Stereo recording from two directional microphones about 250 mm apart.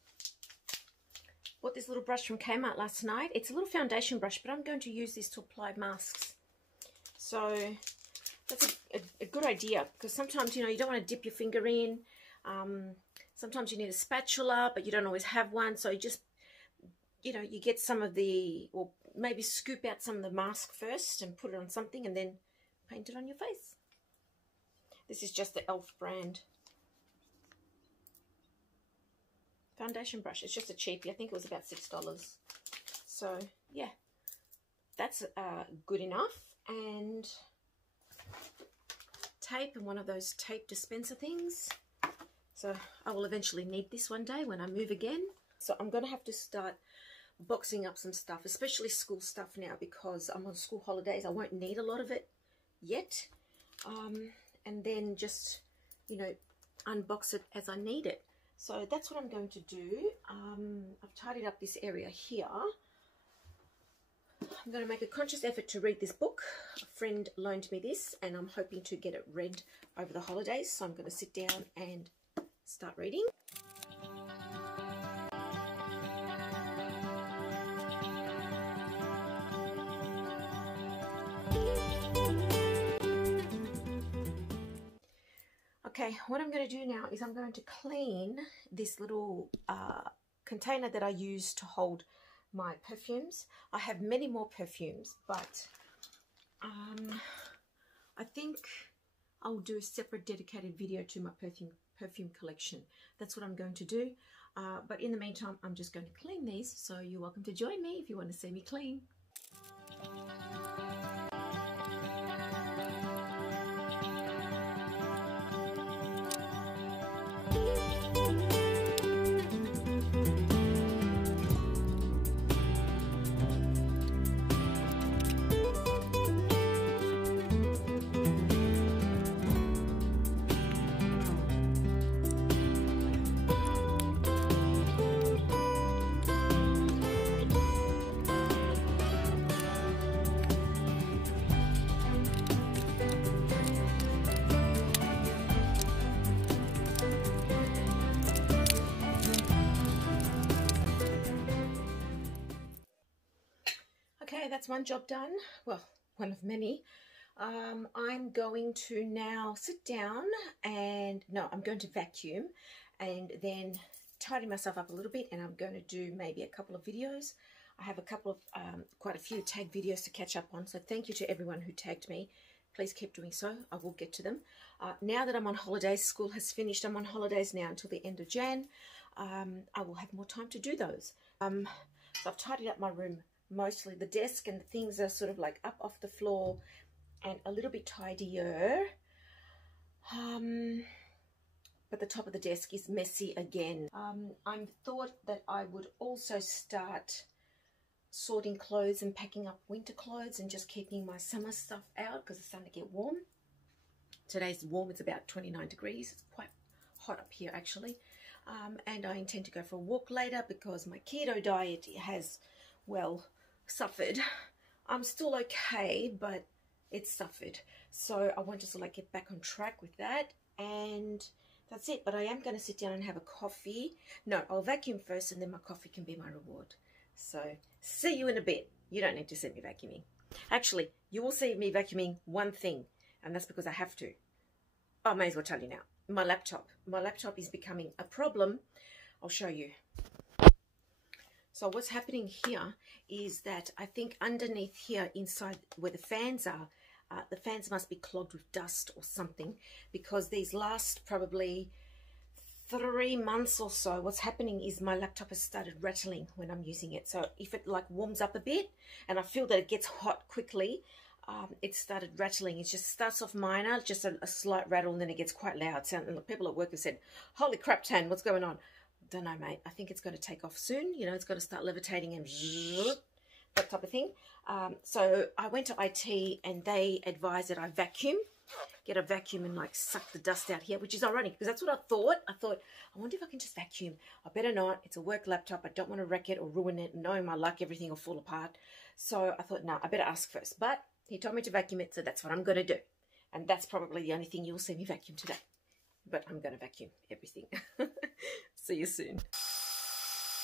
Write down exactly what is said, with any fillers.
Bought this little brush from Kmart last night. It's a little foundation brush, but I'm going to use this to apply masks. So that's a, a, a good idea, because sometimes, you know, you don't want to dip your finger in. Um, sometimes you need a spatula, but you don't always have one. So you just, you know, you get some of the, or maybe scoop out some of the mask first and put it on something and then paint it on your face. This is just the e l f brand foundation brush. It's just a cheapie. I think it was about six dollars. So yeah, that's uh, good enough. And tape, and one of those tape dispenser things. So I will eventually need this one day when I move again. So I'm going to have to start boxing up some stuff, especially school stuff now, because I'm on school holidays. I won't need a lot of it yet. Um, and then just, you know, unbox it as I need it. So that's what I'm going to do. Um, I've tidied up this area here. I'm going to make a conscious effort to read this book. A friend loaned me this, and I'm hoping to get it read over the holidays. So I'm going to sit down and start reading. Okay, what I'm going to do now is I'm going to clean this little uh, container that I use to hold my perfumes. I have many more perfumes, but um, I think I'll do a separate dedicated video to my perfume perfume collection. That's what I'm going to do. Uh, but in the meantime, I'm just going to clean these. So you're welcome to join me if you want to see me clean. Okay, that's one job done. Well, one of many. Um, I'm going to now sit down and, no, I'm going to vacuum and then tidy myself up a little bit, and I'm going to do maybe a couple of videos. I have a couple of, um, quite a few tag videos to catch up on, so thank you to everyone who tagged me. Please keep doing so. I will get to them. Uh, now that I'm on holidays, school has finished. I'm on holidays now until the end of Jan. Um, I will have more time to do those. Um, so I've tidied up my room mostly. The desk and the things are sort of like up off the floor and a little bit tidier. Um, but the top of the desk is messy again. Um, I thought that I would also start sorting clothes and packing up winter clothes and just keeping my summer stuff out because it's starting to get warm. Today's warm, it's about twenty-nine degrees. It's quite hot up here actually. Um, and I intend to go for a walk later because my keto diet has, well, suffered. I'm still okay, but it's suffered. So I want to sort of like get back on track with that, and that's it. But I am going to sit down and have a coffee. No, I'll vacuum first and then my coffee can be my reward. So see you in a bit. You don't need to see me vacuuming. Actually, you will see me vacuuming one thing, and that's because I have to. I may as well tell you now. My laptop. My laptop is becoming a problem. I'll show you. So what's happening here is that I think underneath here, inside where the fans are, uh, the fans must be clogged with dust or something, because these last probably three months or so, what's happening is my laptop has started rattling when I'm using it. So if it like warms up a bit and I feel that it gets hot quickly, um, it started rattling. It just starts off minor, just a, a slight rattle, and then it gets quite loud. So, and people at work have said, holy crap, Tan, what's going on? Don't know, mate. I think it's going to take off soon. You know, it's going to start levitating and that type of thing. Um, so I went to I T and they advised that I vacuum. Get a vacuum and like suck the dust out here, which is ironic because that's what I thought. I thought, I wonder if I can just vacuum. I better not. It's a work laptop. I don't want to wreck it or ruin it. Knowing my luck, everything will fall apart. So I thought, no, nah, I better ask first. But he told me to vacuum it, so that's what I'm going to do. And that's probably the only thing you'll see me vacuum today. But I'm going to vacuum everything. See you soon.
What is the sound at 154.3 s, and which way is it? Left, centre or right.
Speech, centre.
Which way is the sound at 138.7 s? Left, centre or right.
Centre.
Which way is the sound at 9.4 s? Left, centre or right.
Centre.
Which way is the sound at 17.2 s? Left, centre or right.
Centre.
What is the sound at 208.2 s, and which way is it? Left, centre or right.
Speech, centre.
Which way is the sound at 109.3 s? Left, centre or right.
Centre.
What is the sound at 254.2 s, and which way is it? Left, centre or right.
A woman's voice, centre.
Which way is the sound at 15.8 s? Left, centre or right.
Centre.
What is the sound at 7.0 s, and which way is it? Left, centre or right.
Crumpling, centre.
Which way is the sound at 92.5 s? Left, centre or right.
Centre.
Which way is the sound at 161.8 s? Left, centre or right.
Centre.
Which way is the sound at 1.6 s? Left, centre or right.
Centre.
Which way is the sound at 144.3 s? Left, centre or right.
Centre.